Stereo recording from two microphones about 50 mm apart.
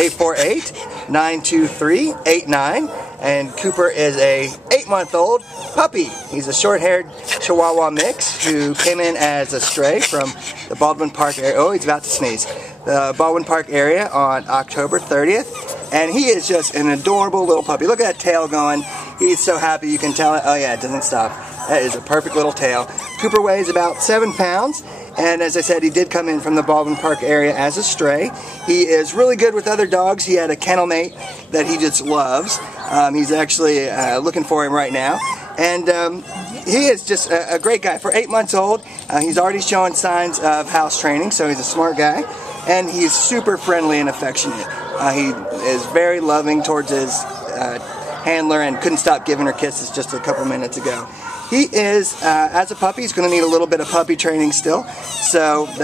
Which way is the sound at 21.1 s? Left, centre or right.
Centre.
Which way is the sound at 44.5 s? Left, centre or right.
Centre.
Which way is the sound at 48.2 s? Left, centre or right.
Centre.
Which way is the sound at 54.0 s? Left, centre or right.
Centre.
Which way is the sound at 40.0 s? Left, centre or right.
Right.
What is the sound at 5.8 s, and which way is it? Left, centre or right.
Speech, centre.